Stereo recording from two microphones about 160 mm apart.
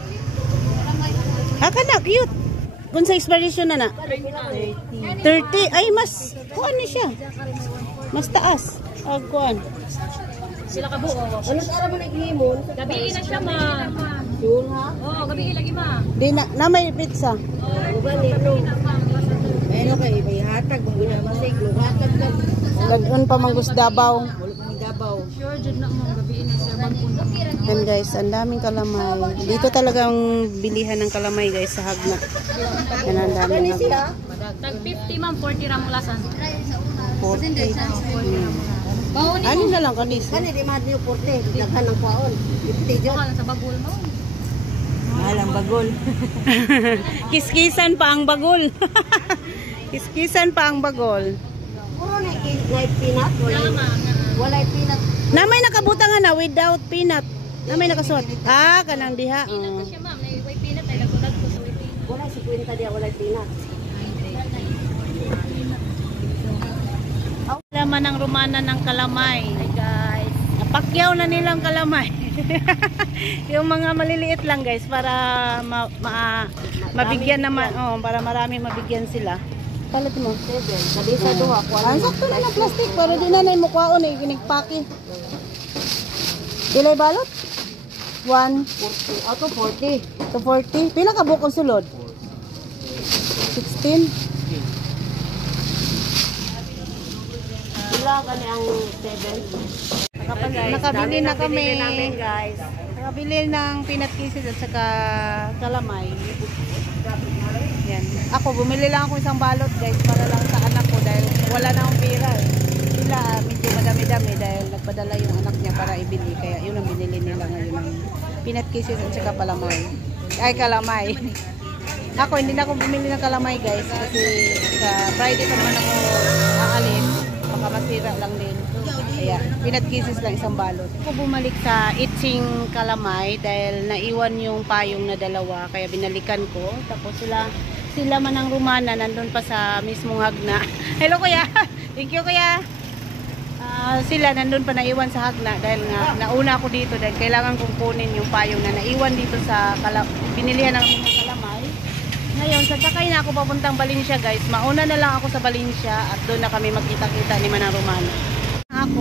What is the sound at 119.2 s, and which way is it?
Speech, 5° right (ahead or behind).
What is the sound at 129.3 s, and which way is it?
Speech, 5° right (ahead or behind).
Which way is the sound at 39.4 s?
35° left (ahead or behind).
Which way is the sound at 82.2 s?
20° left (ahead or behind).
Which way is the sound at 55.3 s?
55° left (ahead or behind).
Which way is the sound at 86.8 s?
25° left (ahead or behind).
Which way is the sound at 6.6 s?
40° left (ahead or behind).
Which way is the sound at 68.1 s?
Centre (ahead or behind).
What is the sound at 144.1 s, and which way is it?
Speech, 5° right (ahead or behind).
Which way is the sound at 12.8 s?
5° right (ahead or behind).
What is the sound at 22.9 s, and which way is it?
Speech, 20° left (ahead or behind).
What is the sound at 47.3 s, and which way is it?
Speech, 30° left (ahead or behind).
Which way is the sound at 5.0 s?
25° left (ahead or behind).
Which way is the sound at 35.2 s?
10° left (ahead or behind).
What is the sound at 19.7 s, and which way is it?
Speech, 55° right (ahead or behind).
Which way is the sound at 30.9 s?
10° left (ahead or behind).